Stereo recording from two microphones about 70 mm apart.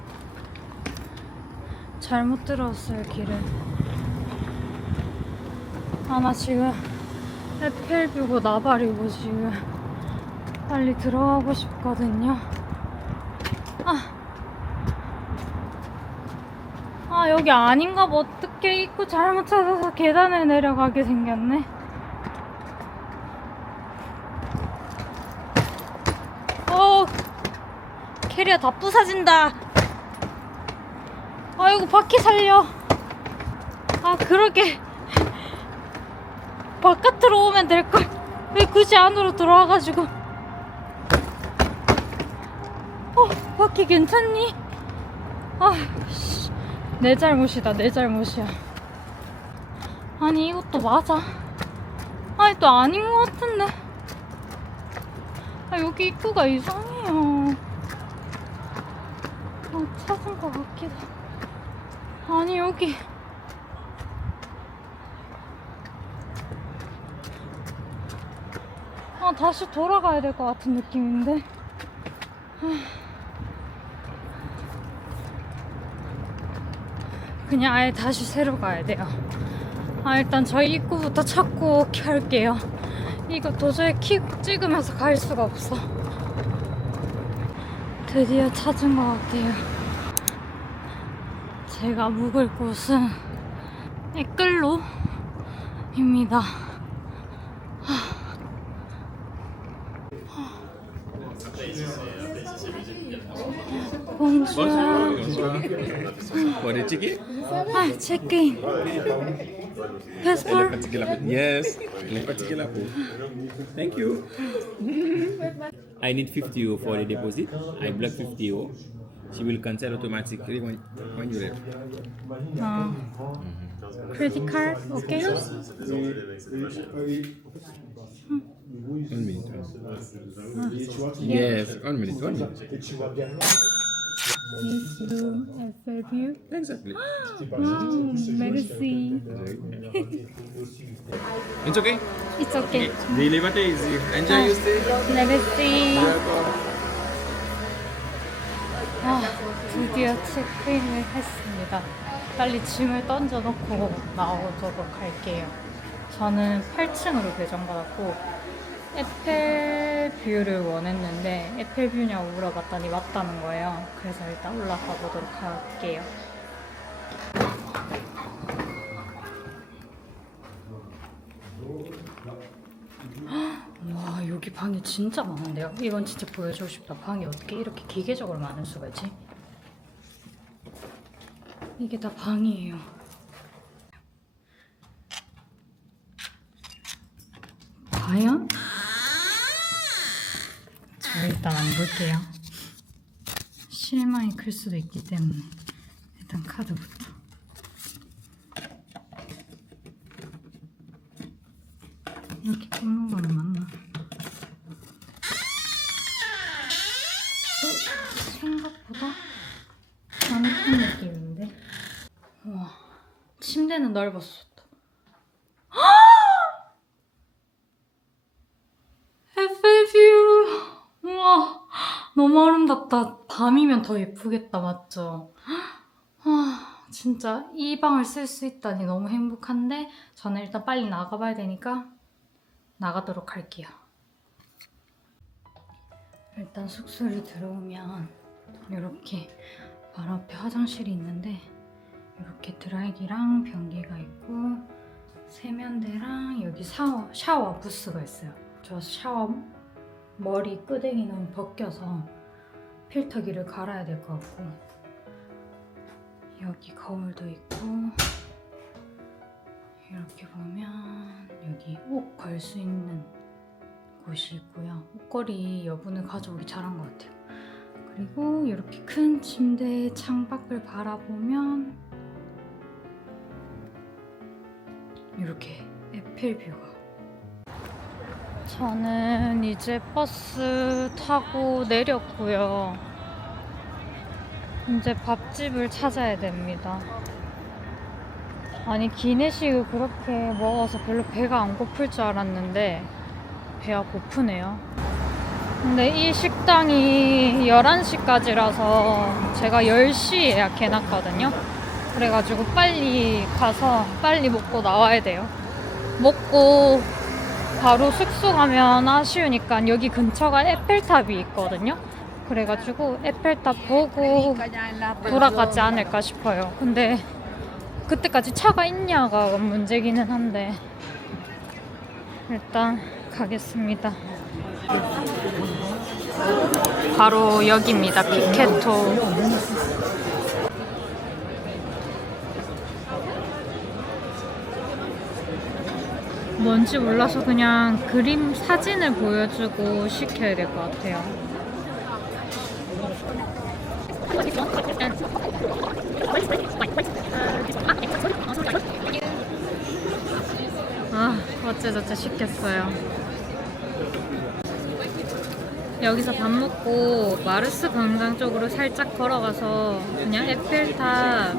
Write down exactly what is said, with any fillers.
잘못 들어왔어요, 길을. 아, 나 지금 에펠뷰고 나발이고 지금 빨리 들어가고 싶거든요. 아, 아 여기 아닌가 봐. 어떻게 입구 잘못 찾아서 계단을 내려가게 생겼네. 어, 캐리어 다 부서진다. 아이고, 바퀴 살려. 아, 그러게 바깥으로 오면 될걸. 왜 굳이 안으로 들어와가지고. 어, 바퀴 괜찮니? 아, 씨, 내 잘못이다, 내 잘못이야. 아니, 이것도 맞아? 아니, 또 아닌 것 같은데. 아, 여기 입구가 이상해요. 아, 찾은 것 같기도. 아니, 여기 아, 다시 돌아가야 될 것 같은 느낌인데. 그냥 아예 다시 새로 가야 돼요. 아, 일단 저희 입구부터 찾고 켤게요. 이거 도저히 키 찍으면서 갈 수가 없어. 드디어 찾은 것 같아요. 제가 묵을 곳은 에클로입니다. Bonjour. What did you get? Ah, check-in. Passport? Yes. In particular. Thank you. I need fifty euro for the deposit. I block fifty euro. She will cancel automatically when, when you're ready. Uh, credit card, okay? Hmm. One minute. Uh, yes, one minute, one minute. This room has served you? Exactly. Oh, merci. It's okay? It's okay. Really, what is it? Enjoy your stay. Merci. 아, 드디어 체크인을 했습니다. 빨리 짐을 던져놓고 나오도록 할게요. 저는 팔 층으로 배정받았고 에펠뷰를 원했는데 에펠뷰냐고 물어봤더니 맞다는 거예요. 그래서 일단 올라가 보도록 할게요. 와, 여기 방이 진짜 많은데요? 이건 진짜 보여주고 싶다. 방이 어떻게 이렇게 기계적으로 많을 수가 있지? 이게 다 방이에요. 과연? 자, 일단 안 볼게요. 실망이 클 수도 있기 때문에 일단 카드부터. 이렇게 뽑는 거는 맞나? 어? 생각보다 안 큰 느낌인데? 우와, 침대는 넓었어. 에펠뷰! 우와, 너무 아름답다. 밤이면 더 예쁘겠다, 맞죠? 아, 진짜 이 방을 쓸 수 있다니 너무 행복한데 저는 일단 빨리 나가봐야 되니까 나가도록 할게요. 일단 숙소를 들어오면 이렇게 바로 앞에 화장실이 있는데 이렇게 드라이기랑 변기가 있고 세면대랑 여기 샤워, 샤워 부스가 있어요. 저 샤워 머리 끄댕이는 벗겨서 필터기를 갈아야 될 것 같고 여기 거울도 있고 이렇게 보면 여기 옷 걸 수 있는 곳이 있고요. 옷걸이 여분을 가져오기 잘한 것 같아요. 그리고 이렇게 큰 침대의 창밖을 바라보면 이렇게 에펠뷰가. 저는 이제 버스 타고 내렸고요. 이제 밥집을 찾아야 됩니다. 아니 기내식을 그렇게 먹어서 별로 배가 안 고플 줄 알았는데 배가 고프네요. 근데 이 식당이 열한 시까지라서 제가 열 시에 예약해놨거든요. 그래가지고 빨리 가서 빨리 먹고 나와야 돼요. 먹고 바로 숙소 가면 아쉬우니까 여기 근처가 에펠탑이 있거든요. 그래가지고 에펠탑 보고 돌아가지 않을까 싶어요. 근데 그때까지 차가 있냐가 문제기는 한데 일단 가겠습니다. 바로 여기입니다. 피케토. 뭔지 몰라서 그냥 그림 사진을 보여주고 시켜야 될 것 같아요. 아, 어째저째 시켰어요. 여기서 밥 먹고 마르스 광장 쪽으로 살짝 걸어가서 그냥 에펠탑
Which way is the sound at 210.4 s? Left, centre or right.
Left.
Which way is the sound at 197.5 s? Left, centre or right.
Left.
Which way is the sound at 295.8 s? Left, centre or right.
Centre.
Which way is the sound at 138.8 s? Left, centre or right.
Right.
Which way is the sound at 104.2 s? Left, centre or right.
Centre.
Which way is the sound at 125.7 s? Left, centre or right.
Right.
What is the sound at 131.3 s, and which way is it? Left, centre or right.
Speech, right.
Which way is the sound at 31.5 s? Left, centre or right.
Centre.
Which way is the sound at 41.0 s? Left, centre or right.
Left.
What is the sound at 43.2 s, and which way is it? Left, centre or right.
Speech, right.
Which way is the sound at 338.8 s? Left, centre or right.
Centre.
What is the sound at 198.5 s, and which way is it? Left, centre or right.
Sewing machine, left.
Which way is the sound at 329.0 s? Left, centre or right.
Right.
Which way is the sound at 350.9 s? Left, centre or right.
Centre.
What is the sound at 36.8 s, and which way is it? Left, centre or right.
Speech, centre.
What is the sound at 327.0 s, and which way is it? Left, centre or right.
Speech, centre.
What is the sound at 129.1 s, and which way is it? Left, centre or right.
Speech, right.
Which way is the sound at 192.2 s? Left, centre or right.
Centre.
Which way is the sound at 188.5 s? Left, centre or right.
Left.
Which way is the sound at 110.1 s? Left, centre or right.
Centre.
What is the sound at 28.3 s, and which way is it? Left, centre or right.
Speech, centre.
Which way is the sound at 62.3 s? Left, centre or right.
Centre.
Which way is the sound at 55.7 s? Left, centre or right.
Centre.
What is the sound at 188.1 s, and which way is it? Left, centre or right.
Speech, left.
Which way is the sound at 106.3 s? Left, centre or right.
Centre.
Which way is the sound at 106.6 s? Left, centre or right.
Right.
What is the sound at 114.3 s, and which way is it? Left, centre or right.
Chuckle, centre.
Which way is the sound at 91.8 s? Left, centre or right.
Centre.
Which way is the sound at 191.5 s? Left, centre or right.
Left.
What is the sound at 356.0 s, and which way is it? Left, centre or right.
Speech, right.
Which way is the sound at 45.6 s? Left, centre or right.
Centre.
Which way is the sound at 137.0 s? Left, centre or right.
Right.